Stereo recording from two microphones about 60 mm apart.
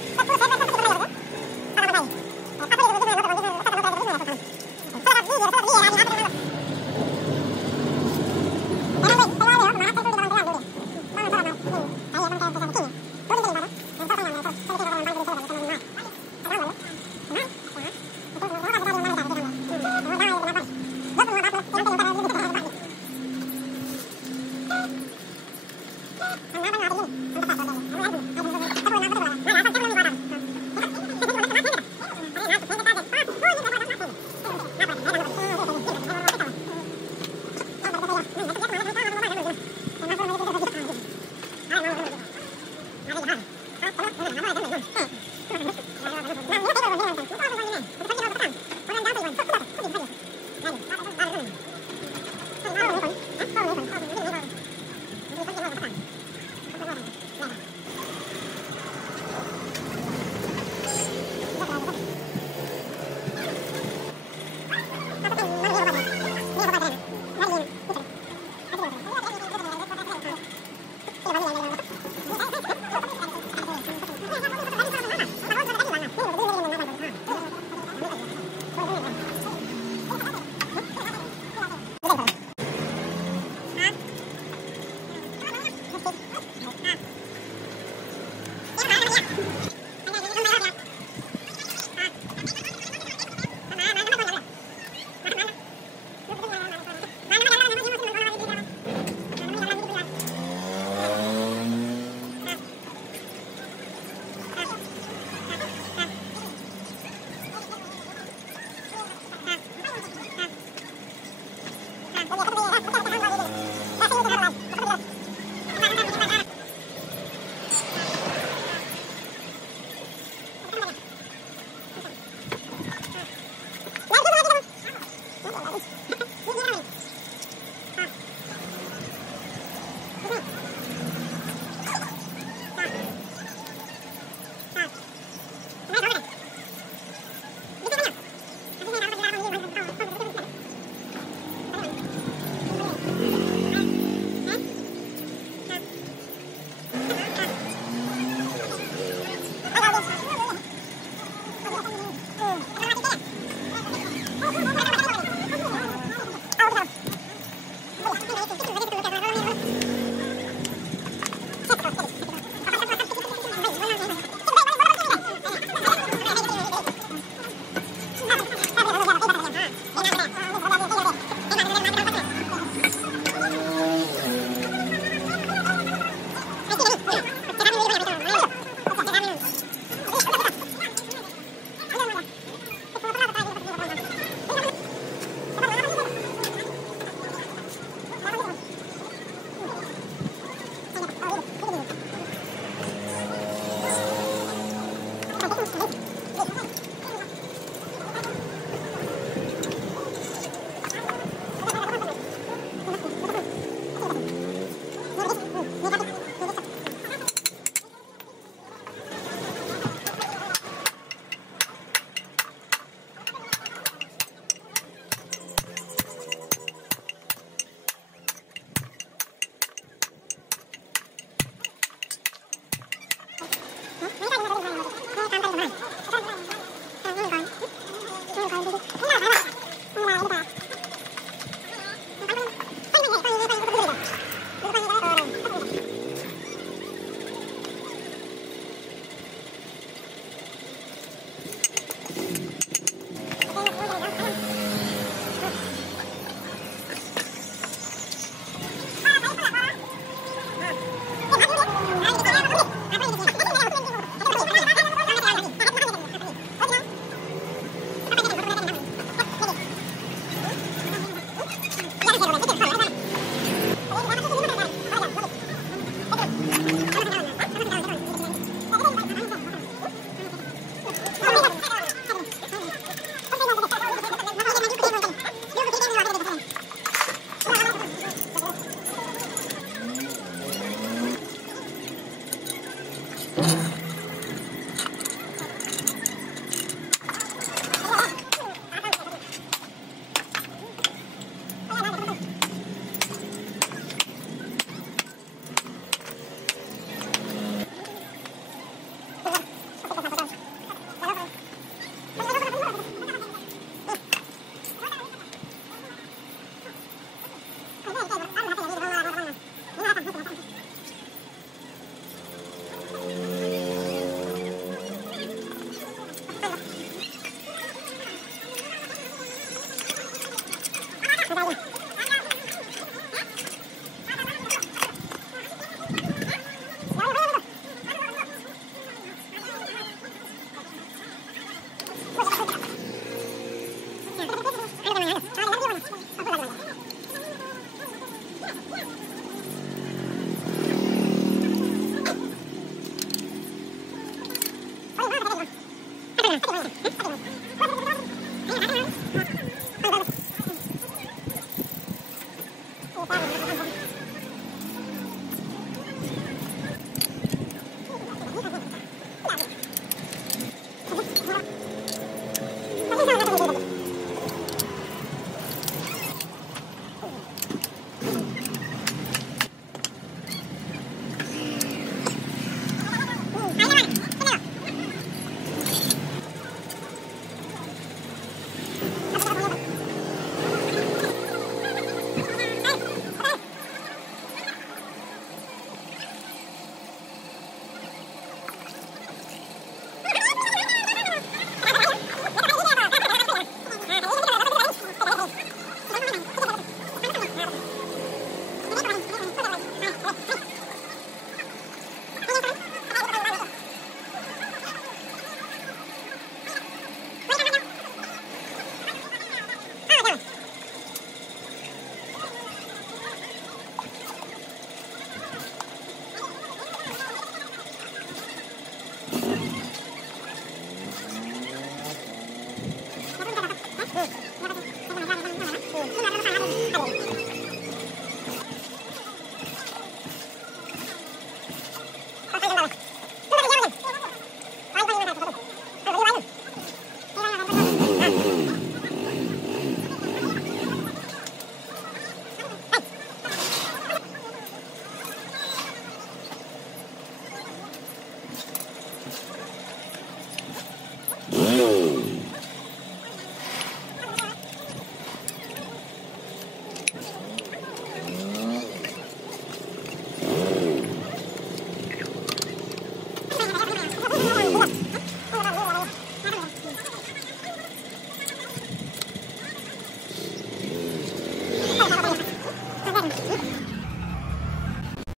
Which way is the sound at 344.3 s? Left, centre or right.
Centre.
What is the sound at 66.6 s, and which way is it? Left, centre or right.
Music, left.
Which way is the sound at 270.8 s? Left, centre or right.
Left.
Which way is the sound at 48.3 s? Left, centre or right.
Centre.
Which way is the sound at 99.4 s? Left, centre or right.
Centre.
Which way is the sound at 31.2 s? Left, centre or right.
Left.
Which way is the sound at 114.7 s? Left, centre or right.
Left.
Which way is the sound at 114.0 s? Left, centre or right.
Left.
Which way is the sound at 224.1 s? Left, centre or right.
Centre.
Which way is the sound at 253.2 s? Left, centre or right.
Left.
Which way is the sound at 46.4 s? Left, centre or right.
Left.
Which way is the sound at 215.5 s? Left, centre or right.
Centre.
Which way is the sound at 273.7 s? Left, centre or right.
Centre.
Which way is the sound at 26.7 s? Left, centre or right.
Left.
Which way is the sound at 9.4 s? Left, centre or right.
Left.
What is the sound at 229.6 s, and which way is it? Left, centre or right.
Sewing machine, left.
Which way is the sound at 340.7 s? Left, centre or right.
Left.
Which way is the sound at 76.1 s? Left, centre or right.
Left.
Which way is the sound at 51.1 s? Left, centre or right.
Centre.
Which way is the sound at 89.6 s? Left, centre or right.
Centre.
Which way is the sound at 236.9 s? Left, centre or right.
Centre.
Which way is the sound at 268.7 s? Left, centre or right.
Right.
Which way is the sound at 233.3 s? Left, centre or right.
Left.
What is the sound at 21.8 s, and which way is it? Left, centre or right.
Gargling, left.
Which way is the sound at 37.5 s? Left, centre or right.
Left.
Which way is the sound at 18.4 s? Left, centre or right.
Left.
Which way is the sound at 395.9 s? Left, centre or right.
Centre.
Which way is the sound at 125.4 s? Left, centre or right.
Left.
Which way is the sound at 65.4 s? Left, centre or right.
Left.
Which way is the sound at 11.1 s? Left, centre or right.
Left.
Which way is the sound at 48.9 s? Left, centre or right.
Centre.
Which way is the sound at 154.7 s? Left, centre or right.
Centre.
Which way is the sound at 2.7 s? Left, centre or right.
Left.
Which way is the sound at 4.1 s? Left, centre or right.
Left.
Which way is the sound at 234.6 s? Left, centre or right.
Left.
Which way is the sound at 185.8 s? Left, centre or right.
Right.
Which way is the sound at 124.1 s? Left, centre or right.
Left.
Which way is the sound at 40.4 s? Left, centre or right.
Left.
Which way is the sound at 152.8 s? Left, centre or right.
Centre.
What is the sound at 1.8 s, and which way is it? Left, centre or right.
Cat, left.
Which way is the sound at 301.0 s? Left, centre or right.
Centre.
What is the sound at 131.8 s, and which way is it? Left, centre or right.
Dog, left.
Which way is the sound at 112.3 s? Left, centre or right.
Left.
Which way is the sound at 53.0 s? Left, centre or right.
Left.